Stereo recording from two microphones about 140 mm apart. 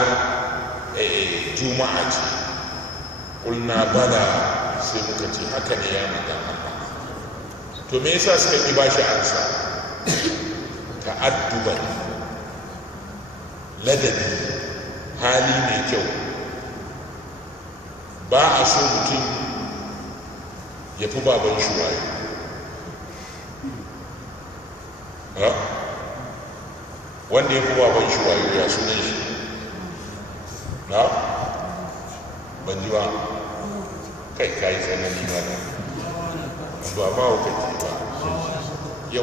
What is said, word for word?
juma'a ce. Kulna bala, sai muka ce haka ne ya manzon Allah. To me yasa suka ki bashi ansa? Ta'adduban, ladabi, hali mai kyau. Ba a so mutum ya fi baban shi wayo. Wanda ya fi baban shi wayo ya sunan shi? Na? Ban ji ba? Kai kayi tsanani ba na? Ba ma hukaci ba.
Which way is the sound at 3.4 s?
15° right (ahead or behind).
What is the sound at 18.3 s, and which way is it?
A man's voice, 15° right (ahead or behind).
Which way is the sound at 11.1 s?
15° right (ahead or behind).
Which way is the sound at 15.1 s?
15° right (ahead or behind).